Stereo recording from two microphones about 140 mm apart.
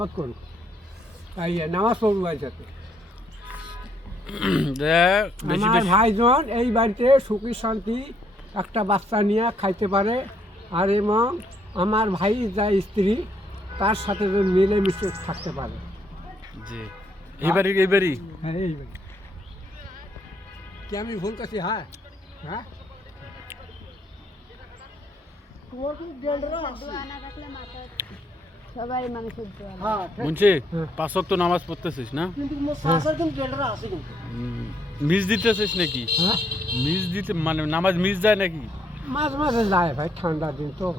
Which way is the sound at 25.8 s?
40° left (ahead or behind).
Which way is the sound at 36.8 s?
10° right (ahead or behind).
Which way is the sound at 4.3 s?
5° right (ahead or behind).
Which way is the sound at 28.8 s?
35° left (ahead or behind).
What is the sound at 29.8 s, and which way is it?
Speech, 10° right (ahead or behind).